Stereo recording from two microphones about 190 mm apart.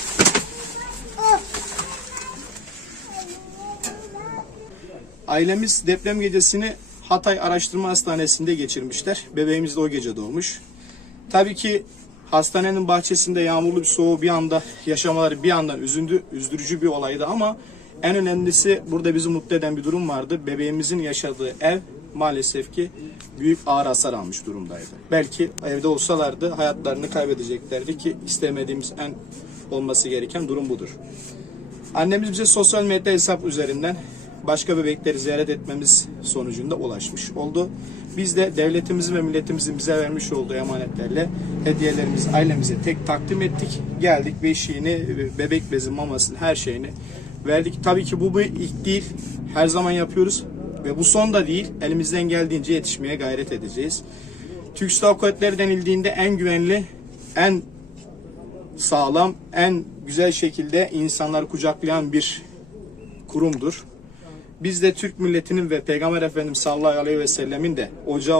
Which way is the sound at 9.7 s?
35° right (ahead or behind).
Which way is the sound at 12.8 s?
35° right (ahead or behind).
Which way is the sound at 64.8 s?
5° right (ahead or behind).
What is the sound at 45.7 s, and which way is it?
A man's voice, 5° right (ahead or behind).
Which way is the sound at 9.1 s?
15° right (ahead or behind).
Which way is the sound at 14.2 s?
10° right (ahead or behind).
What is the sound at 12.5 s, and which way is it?
Speech, 10° right (ahead or behind).